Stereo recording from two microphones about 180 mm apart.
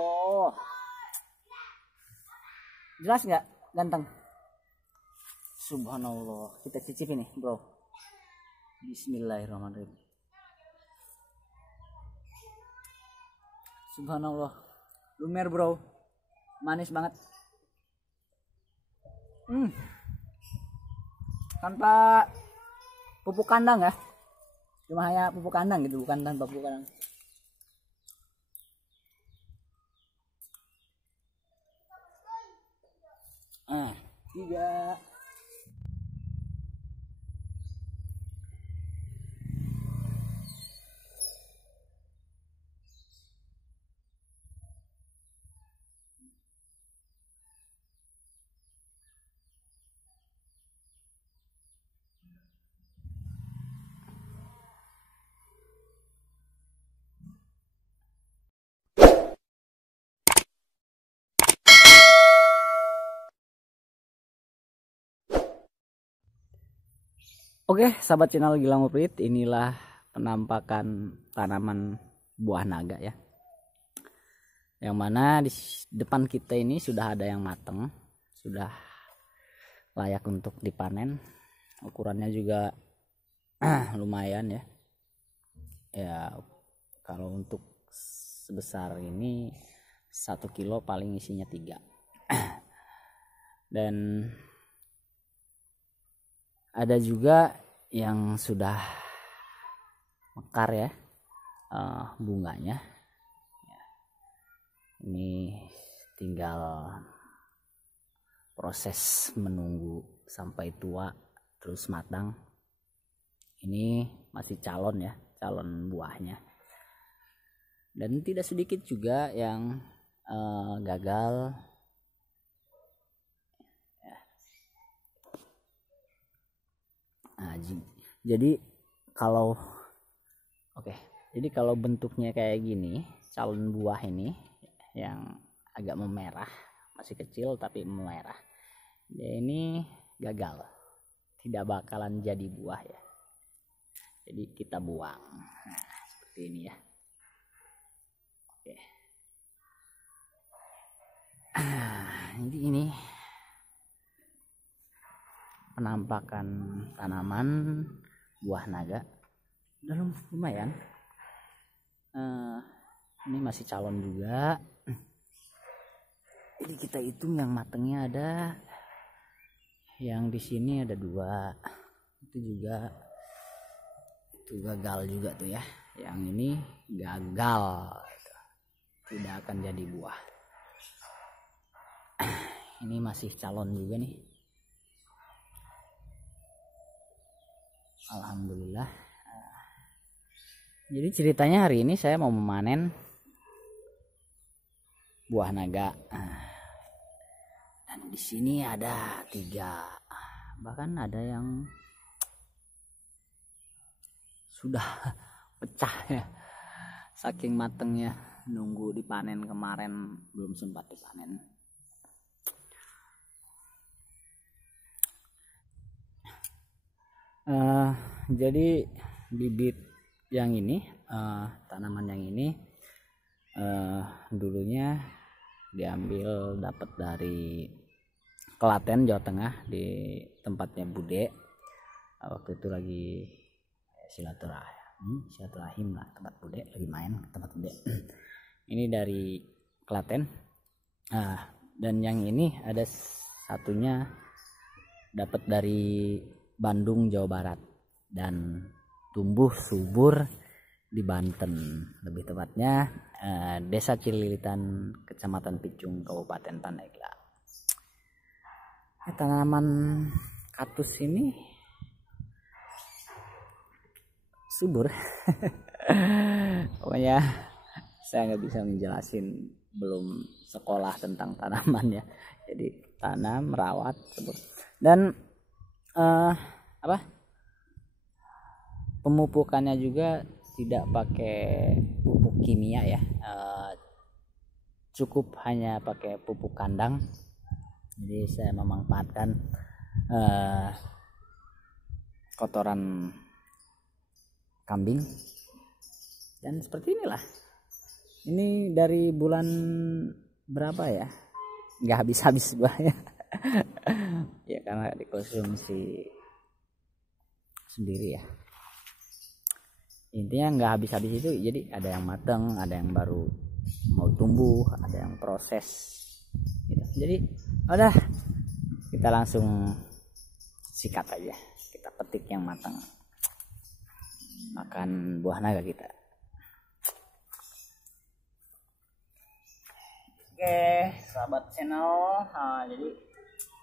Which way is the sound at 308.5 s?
5° left (ahead or behind).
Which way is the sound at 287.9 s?
10° left (ahead or behind).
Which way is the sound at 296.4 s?
10° right (ahead or behind).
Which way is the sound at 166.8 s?
15° right (ahead or behind).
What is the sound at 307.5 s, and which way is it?
Speech, 10° right (ahead or behind).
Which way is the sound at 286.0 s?
5° right (ahead or behind).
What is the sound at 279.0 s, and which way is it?
Speech, centre (ahead or behind).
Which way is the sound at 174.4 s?
Centre (ahead or behind).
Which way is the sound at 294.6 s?
20° right (ahead or behind).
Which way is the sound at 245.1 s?
5° right (ahead or behind).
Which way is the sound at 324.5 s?
Centre (ahead or behind).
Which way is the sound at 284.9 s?
Centre (ahead or behind).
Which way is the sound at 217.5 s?
10° right (ahead or behind).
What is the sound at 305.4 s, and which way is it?
Music, 10° right (ahead or behind).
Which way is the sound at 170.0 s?
Centre (ahead or behind).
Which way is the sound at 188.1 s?
15° right (ahead or behind).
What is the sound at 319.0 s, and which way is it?
Speech, 10° left (ahead or behind).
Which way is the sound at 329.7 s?
15° right (ahead or behind).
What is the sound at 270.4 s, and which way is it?
Speech, 5° right (ahead or behind).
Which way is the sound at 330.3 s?
Centre (ahead or behind).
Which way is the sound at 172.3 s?
5° right (ahead or behind).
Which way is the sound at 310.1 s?
10° right (ahead or behind).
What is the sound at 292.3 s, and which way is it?
Speech, 5° left (ahead or behind).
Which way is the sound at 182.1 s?
5° right (ahead or behind).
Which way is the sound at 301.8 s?
15° right (ahead or behind).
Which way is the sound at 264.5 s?
15° right (ahead or behind).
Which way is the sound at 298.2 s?
15° right (ahead or behind).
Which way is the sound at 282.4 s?
Centre (ahead or behind).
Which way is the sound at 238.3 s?
5° left (ahead or behind).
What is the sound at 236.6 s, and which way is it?
Speech, 15° left (ahead or behind).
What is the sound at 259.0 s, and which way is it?
Speech, 15° right (ahead or behind).